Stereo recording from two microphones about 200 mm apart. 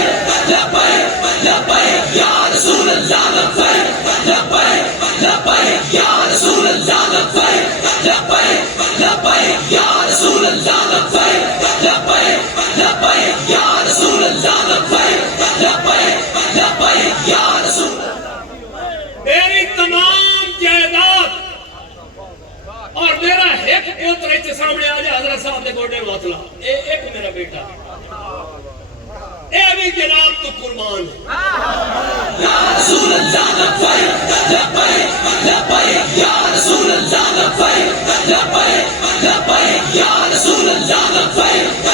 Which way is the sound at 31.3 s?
Centre (ahead or behind).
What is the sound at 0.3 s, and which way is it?
Crowd, 30° left (ahead or behind).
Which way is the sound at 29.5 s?
30° left (ahead or behind).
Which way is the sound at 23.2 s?
30° left (ahead or behind).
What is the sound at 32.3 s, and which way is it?
Crowd, 30° left (ahead or behind).